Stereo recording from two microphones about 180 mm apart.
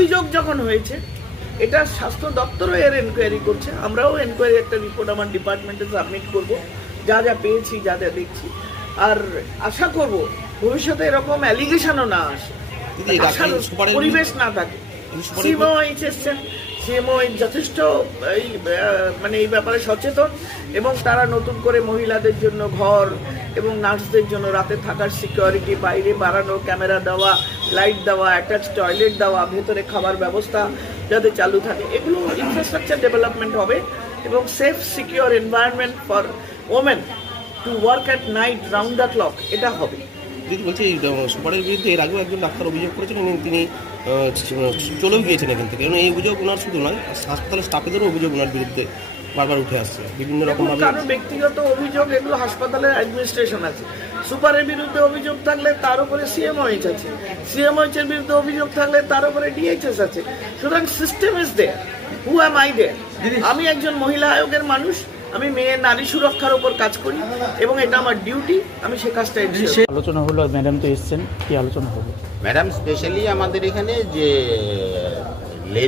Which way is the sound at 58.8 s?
10° right (ahead or behind).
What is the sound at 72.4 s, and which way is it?
A man's voice, centre (ahead or behind).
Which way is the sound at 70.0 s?
35° left (ahead or behind).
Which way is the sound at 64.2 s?
5° right (ahead or behind).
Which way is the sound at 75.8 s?
10° right (ahead or behind).